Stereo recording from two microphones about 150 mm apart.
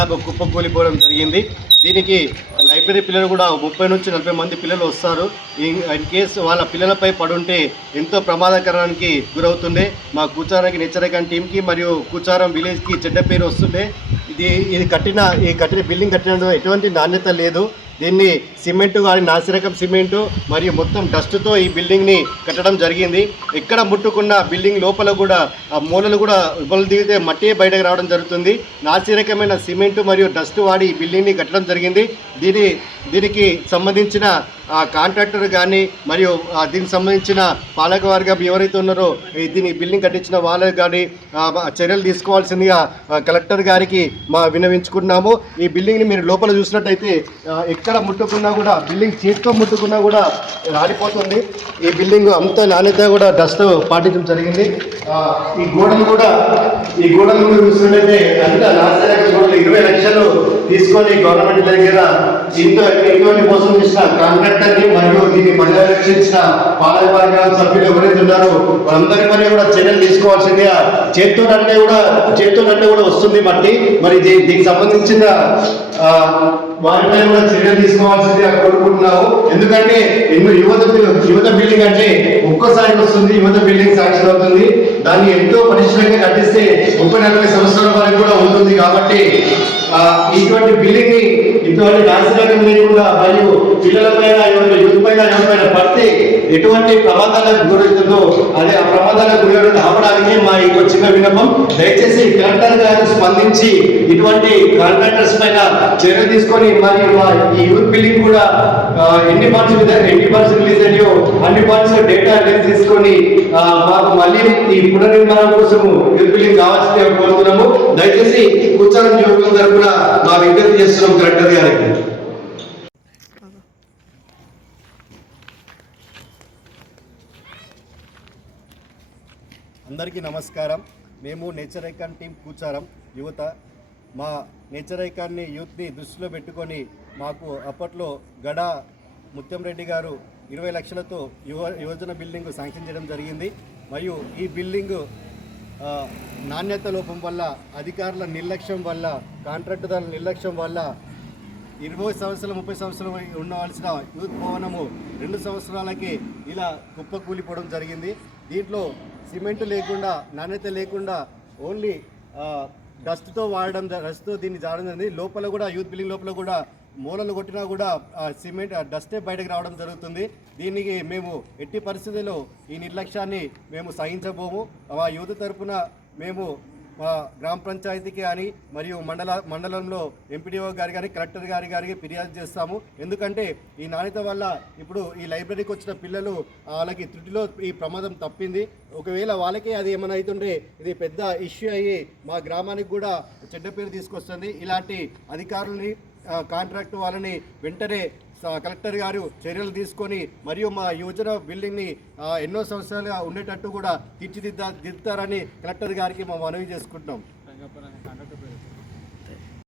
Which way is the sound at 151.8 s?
10° left (ahead or behind).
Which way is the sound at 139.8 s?
15° left (ahead or behind).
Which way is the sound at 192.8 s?
55° right (ahead or behind).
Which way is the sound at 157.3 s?
10° right (ahead or behind).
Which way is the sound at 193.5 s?
35° right (ahead or behind).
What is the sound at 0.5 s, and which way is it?
A man's voice, 15° left (ahead or behind).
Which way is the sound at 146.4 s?
5° left (ahead or behind).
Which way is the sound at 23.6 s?
5° left (ahead or behind).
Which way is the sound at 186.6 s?
35° right (ahead or behind).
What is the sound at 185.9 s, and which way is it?
Speech, 15° right (ahead or behind).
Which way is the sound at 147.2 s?
35° right (ahead or behind).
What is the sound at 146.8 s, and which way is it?
Speech, 15° right (ahead or behind).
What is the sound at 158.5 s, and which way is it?
A man's voice, 25° right (ahead or behind).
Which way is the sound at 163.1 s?
15° right (ahead or behind).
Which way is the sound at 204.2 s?
10° left (ahead or behind).